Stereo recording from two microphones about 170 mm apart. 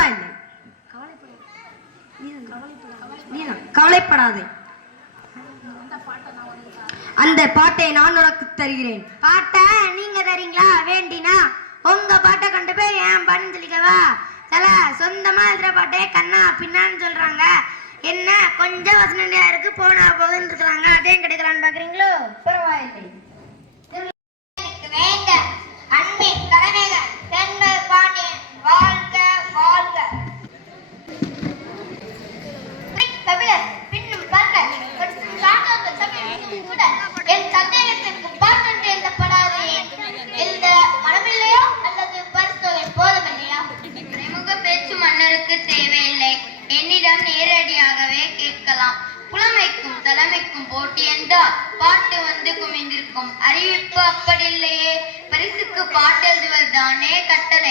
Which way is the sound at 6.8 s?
55° right (ahead or behind).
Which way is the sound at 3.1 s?
50° right (ahead or behind).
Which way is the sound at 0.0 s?
50° right (ahead or behind).